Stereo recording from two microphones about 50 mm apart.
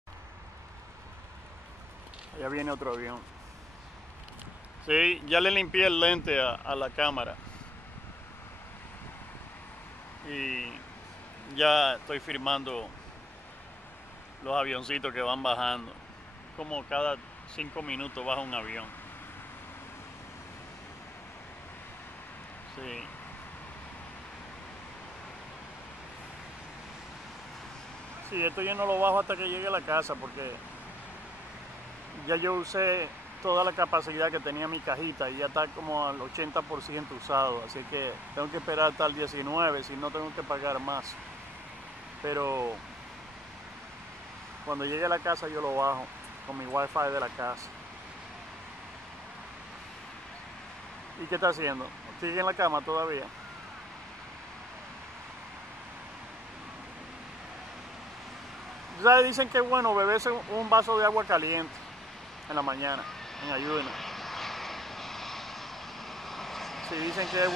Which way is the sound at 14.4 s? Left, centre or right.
Centre.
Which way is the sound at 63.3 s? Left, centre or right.
Centre.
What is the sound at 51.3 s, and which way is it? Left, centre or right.
Speech, right.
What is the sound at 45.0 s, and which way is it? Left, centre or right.
Speech, right.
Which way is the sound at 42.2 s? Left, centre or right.
Right.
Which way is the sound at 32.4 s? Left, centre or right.
Right.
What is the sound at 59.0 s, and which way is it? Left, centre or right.
Speech, right.